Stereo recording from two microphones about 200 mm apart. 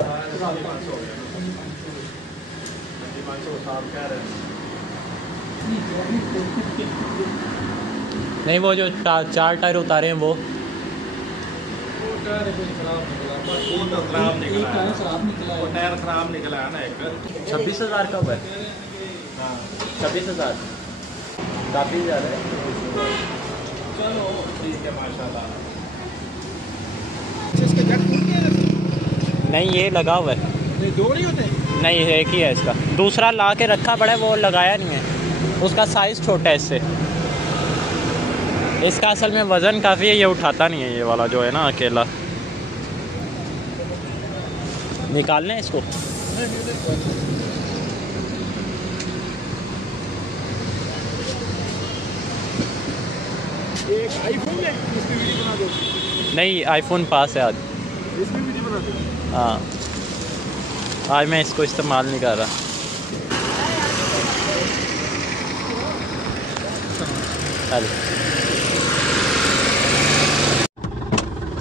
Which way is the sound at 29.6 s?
5° right (ahead or behind).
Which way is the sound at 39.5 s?
Centre (ahead or behind).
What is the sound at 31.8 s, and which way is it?
Speech, 10° left (ahead or behind).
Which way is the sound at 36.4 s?
5° right (ahead or behind).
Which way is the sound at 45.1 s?
30° left (ahead or behind).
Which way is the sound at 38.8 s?
30° left (ahead or behind).